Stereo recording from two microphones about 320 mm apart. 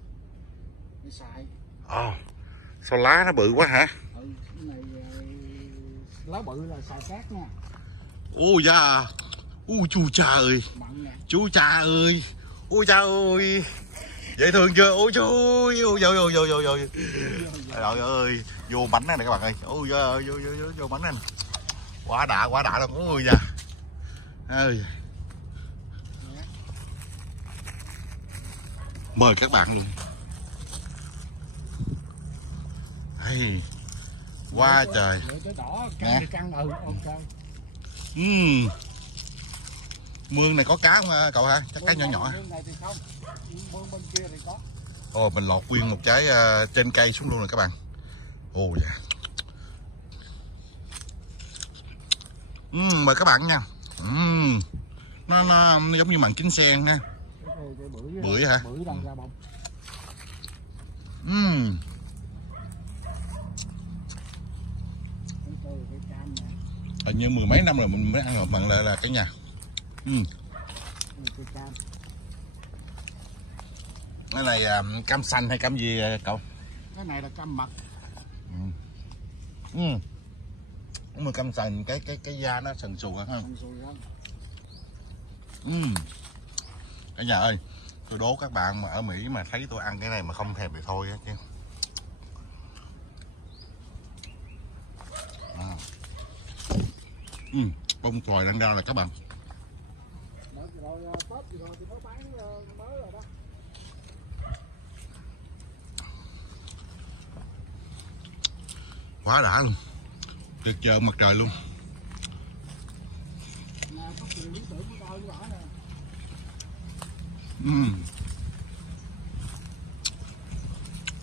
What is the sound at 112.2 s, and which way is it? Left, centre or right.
Biting, left.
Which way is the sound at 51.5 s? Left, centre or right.
Centre.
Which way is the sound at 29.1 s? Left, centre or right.
Centre.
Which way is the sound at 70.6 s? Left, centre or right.
Centre.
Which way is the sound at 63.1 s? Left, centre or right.
Centre.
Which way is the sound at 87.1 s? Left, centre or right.
Centre.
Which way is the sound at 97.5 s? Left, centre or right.
Centre.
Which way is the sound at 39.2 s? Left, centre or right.
Centre.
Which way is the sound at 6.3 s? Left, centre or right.
Centre.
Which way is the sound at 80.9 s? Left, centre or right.
Centre.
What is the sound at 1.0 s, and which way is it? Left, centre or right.
Speech, left.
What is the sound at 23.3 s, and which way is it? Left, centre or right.
Speech, centre.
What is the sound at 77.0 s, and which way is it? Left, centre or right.
Speech, centre.